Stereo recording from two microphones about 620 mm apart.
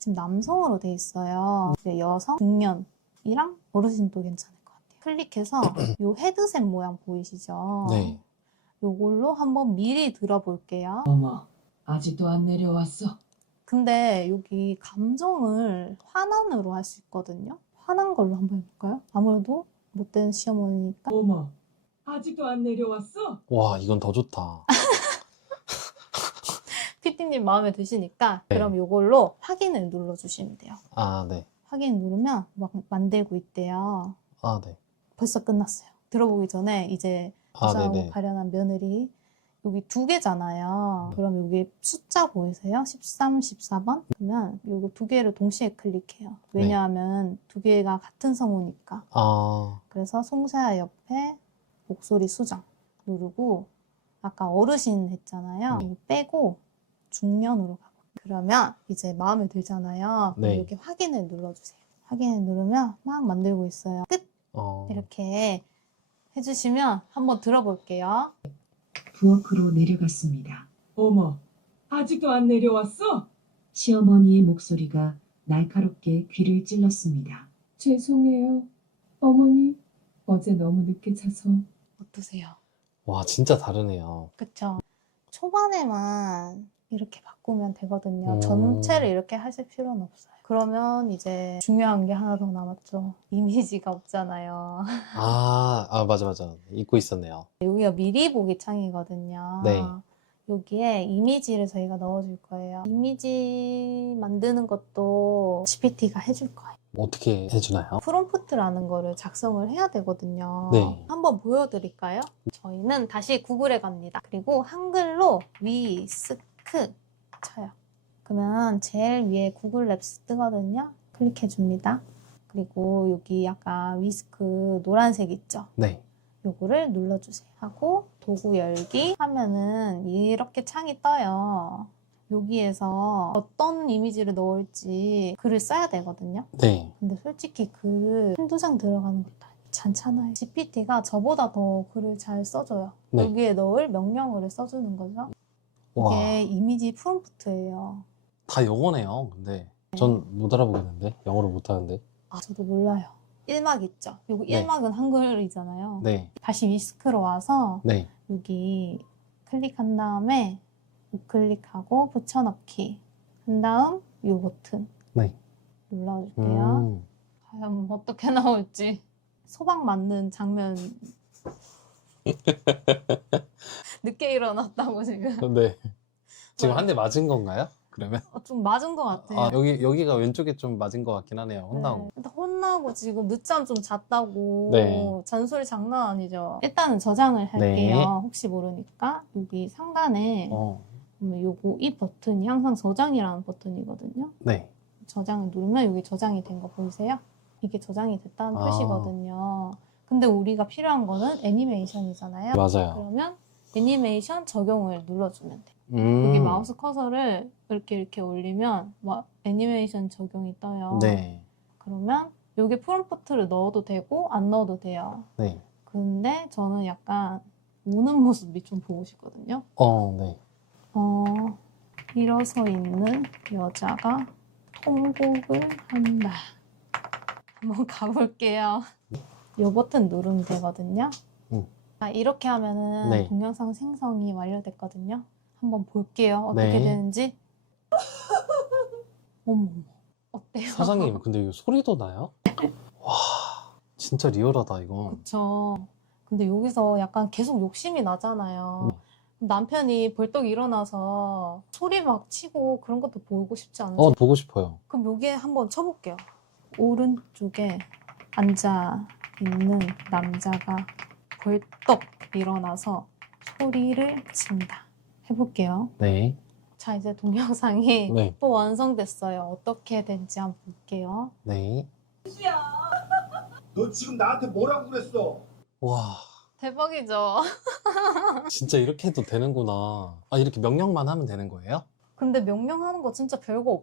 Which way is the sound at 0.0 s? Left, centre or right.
Right.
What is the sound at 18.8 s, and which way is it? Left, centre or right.
Speech, right.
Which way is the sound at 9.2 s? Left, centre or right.
Right.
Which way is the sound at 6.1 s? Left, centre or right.
Right.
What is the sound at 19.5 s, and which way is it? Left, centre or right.
A woman's voice, right.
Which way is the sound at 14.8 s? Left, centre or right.
Right.